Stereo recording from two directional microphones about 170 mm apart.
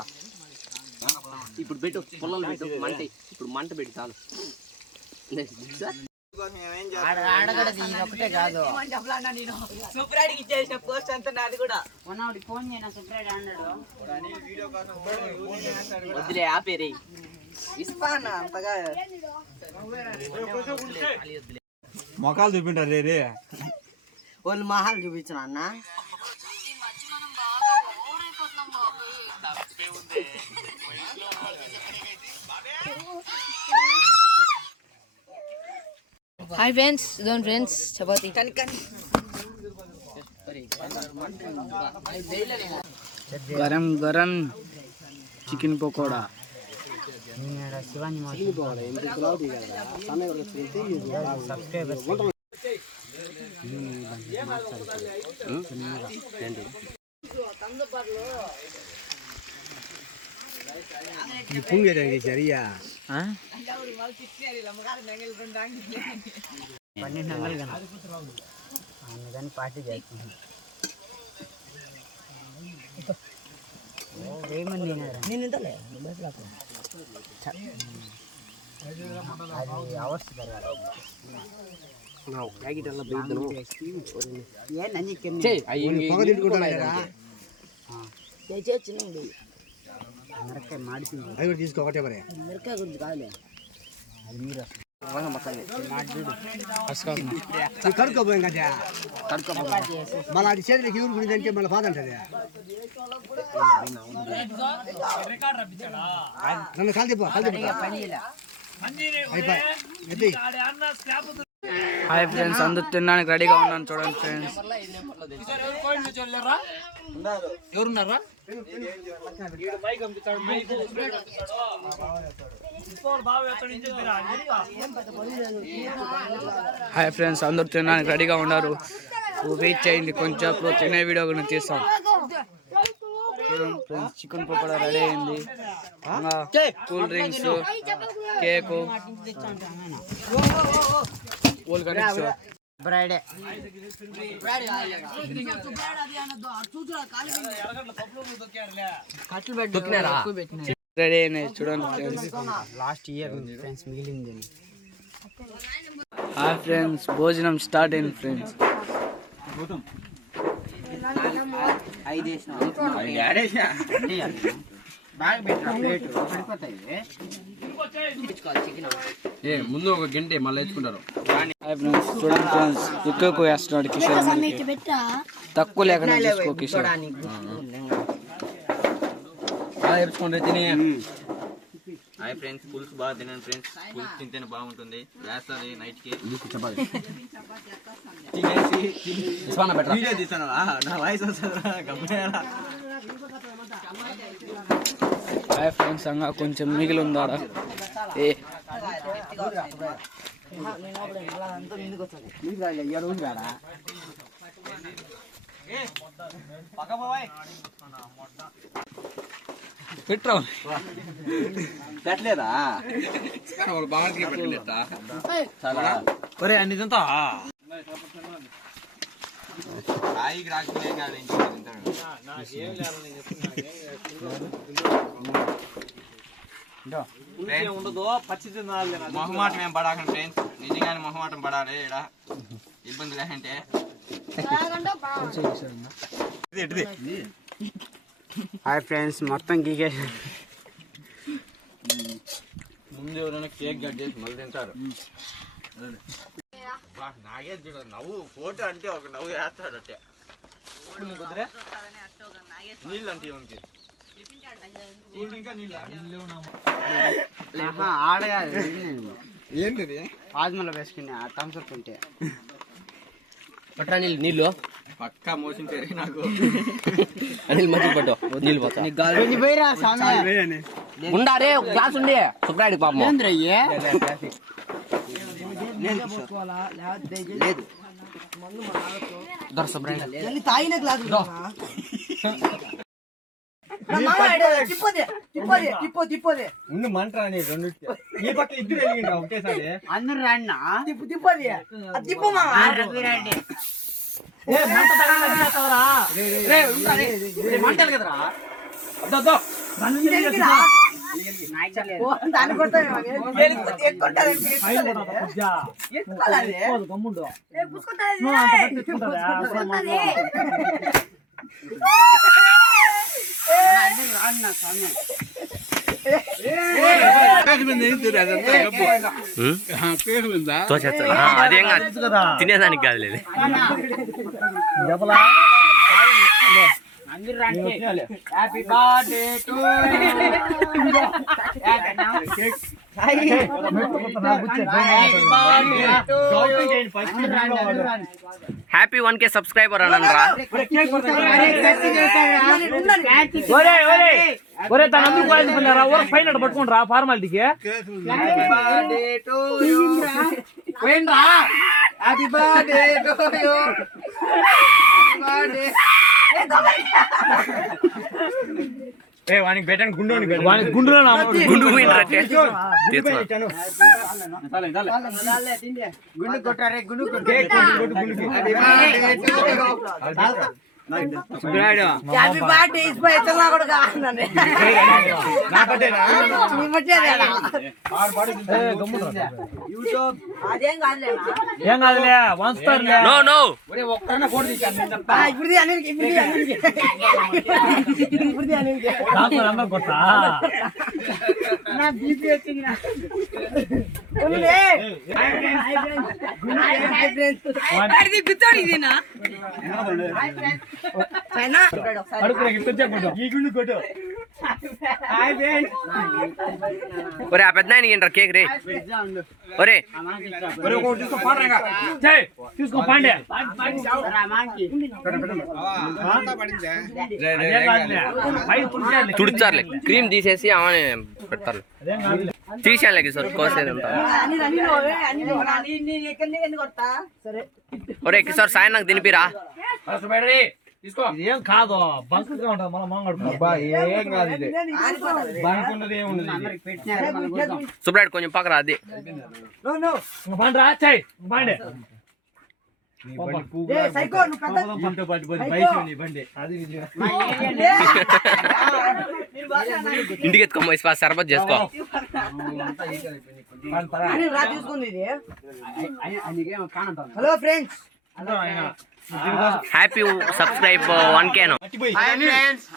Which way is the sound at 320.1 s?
40° left (ahead or behind).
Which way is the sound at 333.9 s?
20° left (ahead or behind).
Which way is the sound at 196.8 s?
5° right (ahead or behind).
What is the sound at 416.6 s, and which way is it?
Speech, 55° left (ahead or behind).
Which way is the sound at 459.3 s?
10° left (ahead or behind).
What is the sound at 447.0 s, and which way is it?
Speech, 20° left (ahead or behind).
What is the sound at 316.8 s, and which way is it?
Speech, 20° left (ahead or behind).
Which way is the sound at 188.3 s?
10° right (ahead or behind).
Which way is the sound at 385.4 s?
20° right (ahead or behind).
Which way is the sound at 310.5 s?
5° right (ahead or behind).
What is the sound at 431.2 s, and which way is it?
Speech, 80° left.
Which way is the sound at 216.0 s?
20° left (ahead or behind).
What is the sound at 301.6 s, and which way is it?
Speech, 10° left (ahead or behind).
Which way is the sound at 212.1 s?
5° left (ahead or behind).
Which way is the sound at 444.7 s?
65° left (ahead or behind).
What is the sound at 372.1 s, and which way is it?
A man's voice, 10° right (ahead or behind).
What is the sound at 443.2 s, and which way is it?
Speech, 70° left (ahead or behind).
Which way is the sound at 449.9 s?
25° left (ahead or behind).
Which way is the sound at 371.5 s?
80° left.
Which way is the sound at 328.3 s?
30° left (ahead or behind).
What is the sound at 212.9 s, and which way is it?
Speech, 75° left (ahead or behind).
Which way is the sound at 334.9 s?
30° left (ahead or behind).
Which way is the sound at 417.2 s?
70° left (ahead or behind).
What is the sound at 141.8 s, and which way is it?
Speech, 25° left (ahead or behind).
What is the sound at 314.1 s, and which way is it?
Speech, 25° left (ahead or behind).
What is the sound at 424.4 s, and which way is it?
Speech, 30° left (ahead or behind).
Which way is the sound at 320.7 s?
5° left (ahead or behind).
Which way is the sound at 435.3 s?
45° left (ahead or behind).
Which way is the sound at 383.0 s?
5° right (ahead or behind).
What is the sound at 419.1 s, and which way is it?
Speech, 25° left (ahead or behind).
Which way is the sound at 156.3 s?
5° left (ahead or behind).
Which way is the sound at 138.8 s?
60° left (ahead or behind).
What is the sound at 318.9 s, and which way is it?
Speech, 5° left (ahead or behind).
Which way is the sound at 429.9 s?
40° left (ahead or behind).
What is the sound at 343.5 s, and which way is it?
Speech, 15° left (ahead or behind).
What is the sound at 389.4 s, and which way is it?
A man's voice, 15° left (ahead or behind).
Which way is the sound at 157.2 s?
Centre (ahead or behind).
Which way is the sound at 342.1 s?
35° left (ahead or behind).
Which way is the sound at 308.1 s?
10° left (ahead or behind).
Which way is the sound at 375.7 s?
60° left (ahead or behind).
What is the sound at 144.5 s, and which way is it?
Speech, 25° right (ahead or behind).